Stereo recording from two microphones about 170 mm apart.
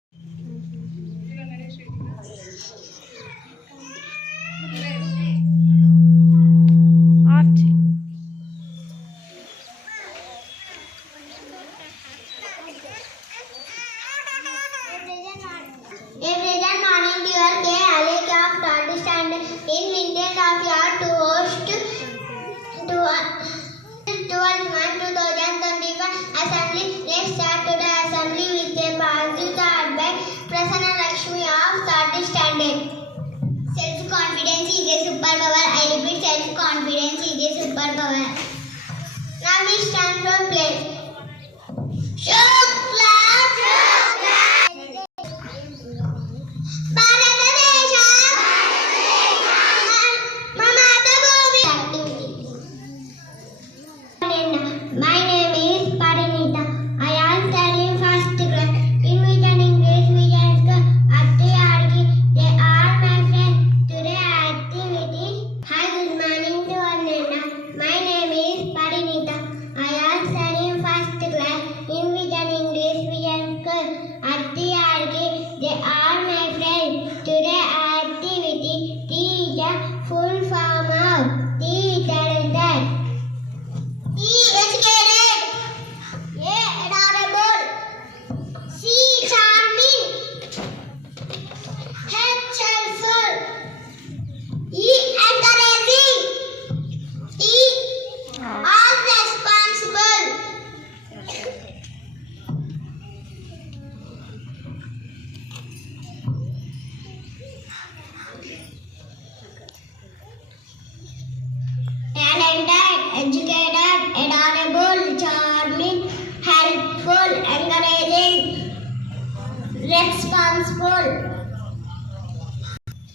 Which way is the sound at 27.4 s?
30° left (ahead or behind).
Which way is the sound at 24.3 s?
30° left (ahead or behind).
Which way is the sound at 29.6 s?
30° left (ahead or behind).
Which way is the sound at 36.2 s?
30° left (ahead or behind).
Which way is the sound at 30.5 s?
30° left (ahead or behind).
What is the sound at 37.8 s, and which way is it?
Child singing, 30° left (ahead or behind).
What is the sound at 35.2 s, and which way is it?
Child singing, 30° left (ahead or behind).